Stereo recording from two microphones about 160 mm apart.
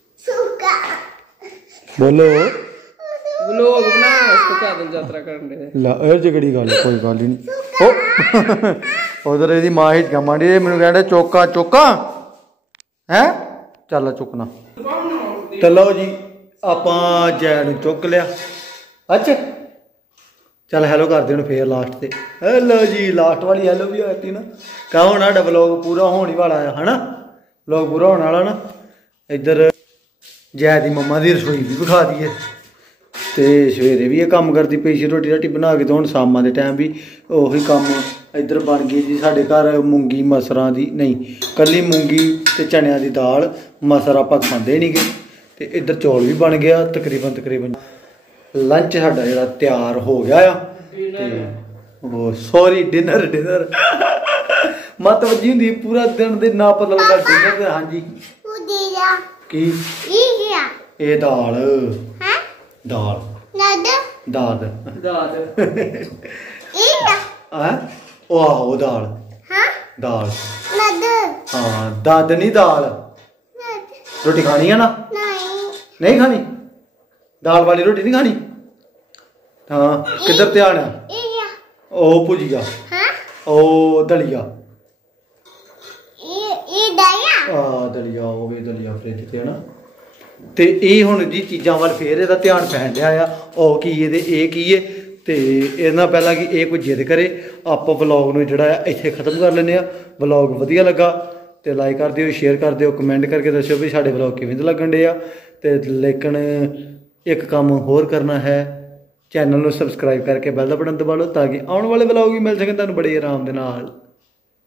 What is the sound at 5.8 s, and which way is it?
A man's voice, 55° right (ahead or behind).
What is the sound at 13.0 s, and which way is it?
Speech, 10° right (ahead or behind).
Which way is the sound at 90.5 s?
Centre (ahead or behind).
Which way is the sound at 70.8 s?
20° right (ahead or behind).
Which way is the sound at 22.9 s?
5° left (ahead or behind).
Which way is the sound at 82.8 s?
20° right (ahead or behind).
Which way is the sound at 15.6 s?
5° right (ahead or behind).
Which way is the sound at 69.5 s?
20° right (ahead or behind).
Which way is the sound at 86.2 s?
35° right (ahead or behind).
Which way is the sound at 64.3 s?
5° right (ahead or behind).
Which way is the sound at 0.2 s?
25° right (ahead or behind).